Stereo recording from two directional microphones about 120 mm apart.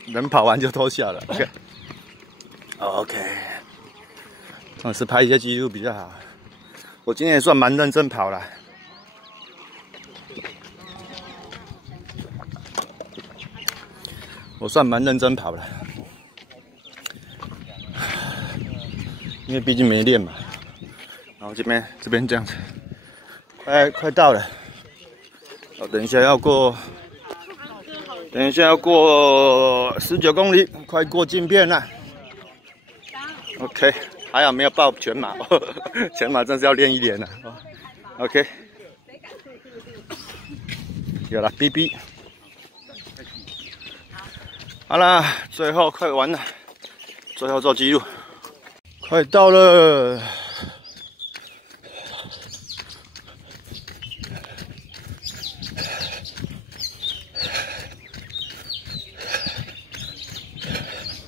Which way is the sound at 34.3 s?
10° right (ahead or behind).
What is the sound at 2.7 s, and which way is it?
Speech, 30° right (ahead or behind).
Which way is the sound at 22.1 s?
5° right (ahead or behind).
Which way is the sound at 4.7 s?
35° right (ahead or behind).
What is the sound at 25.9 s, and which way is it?
Speech, 20° right (ahead or behind).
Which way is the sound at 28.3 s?
15° right (ahead or behind).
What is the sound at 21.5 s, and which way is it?
Speech, 20° right (ahead or behind).